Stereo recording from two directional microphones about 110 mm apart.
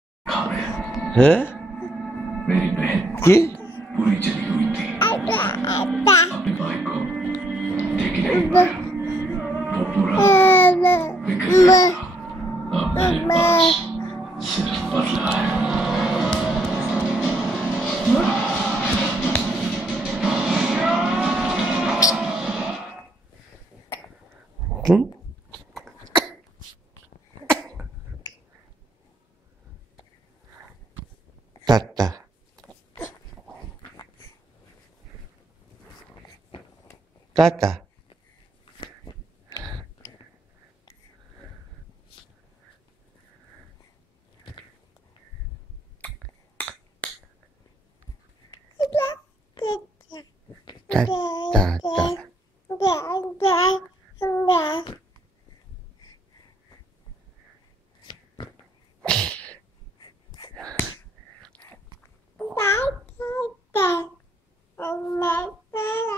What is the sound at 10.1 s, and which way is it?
Babbling, 20° left (ahead or behind).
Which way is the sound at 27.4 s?
25° right (ahead or behind).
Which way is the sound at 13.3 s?
20° left (ahead or behind).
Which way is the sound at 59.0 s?
10° left (ahead or behind).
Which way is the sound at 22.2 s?
5° right (ahead or behind).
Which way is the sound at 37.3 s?
5° left (ahead or behind).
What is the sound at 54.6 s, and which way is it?
Babbling, 45° left (ahead or behind).